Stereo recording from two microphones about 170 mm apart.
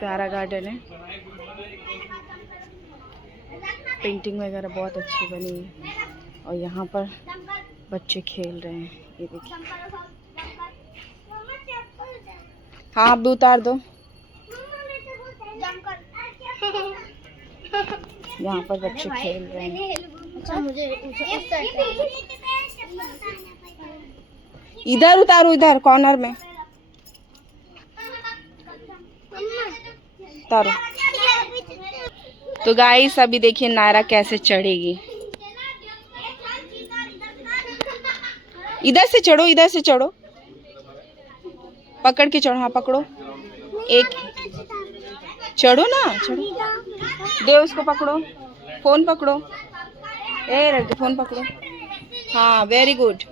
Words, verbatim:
प्यारा गार्डन है, पेंटिंग वगैरह बहुत अच्छी बनी है और यहाँ पर बच्चे खेल रहे हैं। ये देखिए, हाँ आप भी उतार दो। यहाँ पर बच्चे खेल रहे हैं। अच्छा मुझे इधर उतारो, इधर कॉर्नर में उतारो। तो गाइस अभी देखिए नायरा कैसे चढ़ेगी। इधर से चढ़ो, इधर से चढ़ो, पकड़ के चढ़ो। हाँ पकड़ो, एक चढ़ो ना, चढ़ो। दे उसको, पकड़ो, फोन पकड़ो, ए रख दो, फोन पकड़ो। हाँ वेरी गुड।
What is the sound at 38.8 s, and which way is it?
A woman's voice, 20° left (ahead or behind).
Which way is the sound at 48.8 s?
15° right (ahead or behind).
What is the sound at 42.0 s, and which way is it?
A woman's voice, 15° left (ahead or behind).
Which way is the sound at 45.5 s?
15° left (ahead or behind).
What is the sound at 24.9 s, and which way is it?
A woman's voice, 25° left (ahead or behind).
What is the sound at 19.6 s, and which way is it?
A woman's voice, 15° left (ahead or behind).